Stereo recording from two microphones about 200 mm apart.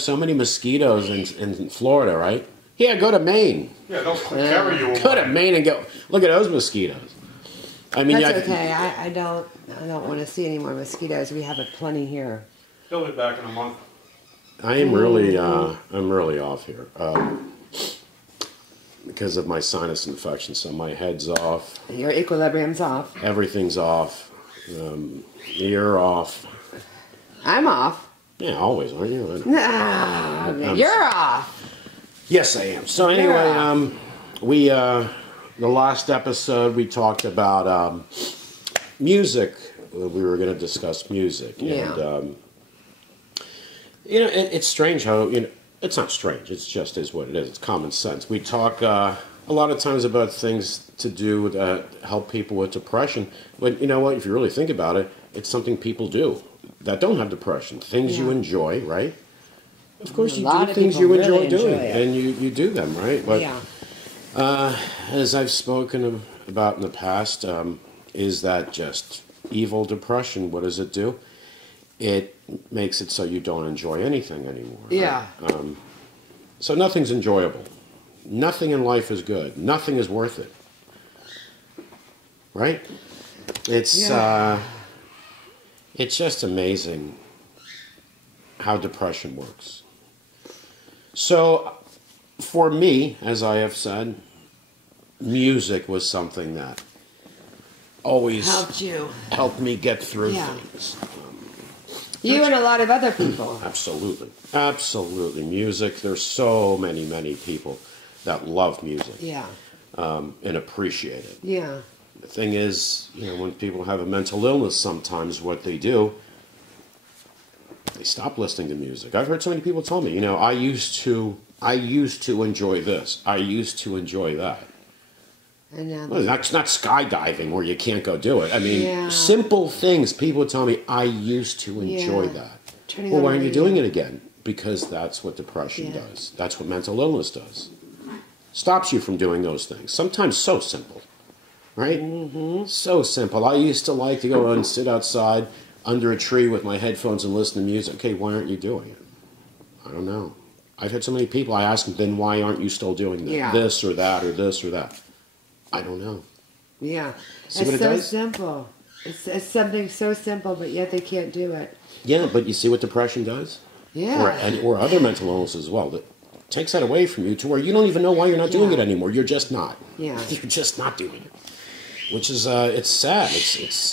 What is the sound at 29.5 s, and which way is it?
Speech, 15° left (ahead or behind).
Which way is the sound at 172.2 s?
25° right (ahead or behind).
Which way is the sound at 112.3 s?
25° right (ahead or behind).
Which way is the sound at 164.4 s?
25° right (ahead or behind).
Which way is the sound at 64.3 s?
25° right (ahead or behind).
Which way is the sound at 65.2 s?
25° right (ahead or behind).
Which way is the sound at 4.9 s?
25° right (ahead or behind).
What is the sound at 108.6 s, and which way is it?
Speech, 25° right (ahead or behind).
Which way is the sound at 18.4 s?
25° right (ahead or behind).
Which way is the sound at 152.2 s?
20° right (ahead or behind).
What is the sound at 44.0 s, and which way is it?
Speech, 30° right (ahead or behind).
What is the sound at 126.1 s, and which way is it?
Speech, 25° right (ahead or behind).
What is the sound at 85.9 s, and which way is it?
Speech, 25° right (ahead or behind).